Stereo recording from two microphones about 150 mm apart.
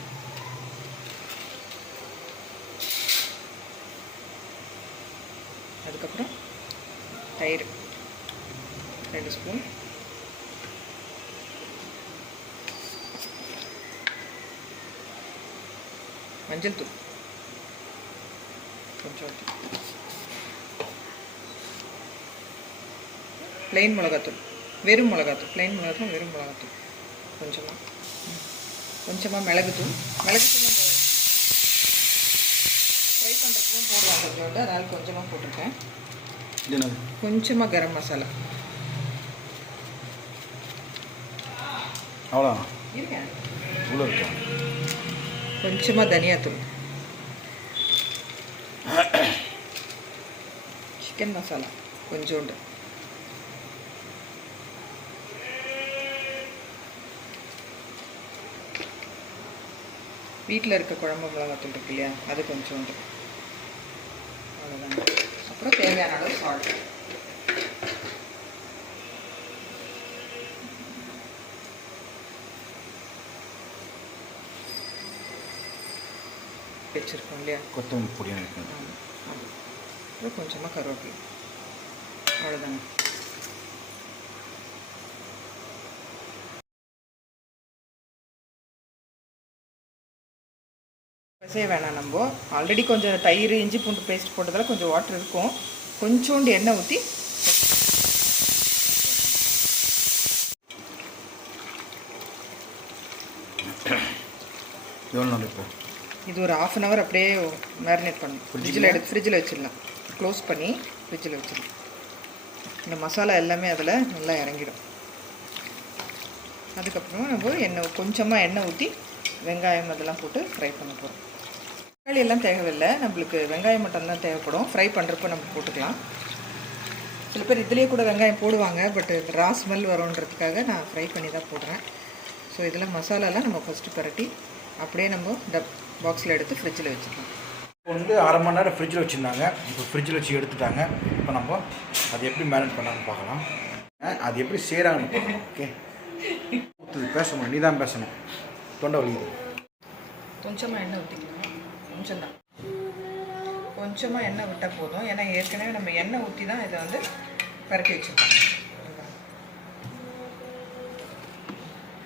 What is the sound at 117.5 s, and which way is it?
Speech, 65° right (ahead or behind).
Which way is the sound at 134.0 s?
60° right (ahead or behind).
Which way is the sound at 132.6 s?
65° right (ahead or behind).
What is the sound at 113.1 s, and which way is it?
Speech, 60° right (ahead or behind).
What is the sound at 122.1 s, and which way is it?
Speech, 60° right (ahead or behind).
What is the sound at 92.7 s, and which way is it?
Speech, 55° right (ahead or behind).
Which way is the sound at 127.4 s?
45° right (ahead or behind).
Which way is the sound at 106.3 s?
70° right (ahead or behind).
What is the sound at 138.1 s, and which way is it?
Speech, centre (ahead or behind).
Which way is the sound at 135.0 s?
70° right (ahead or behind).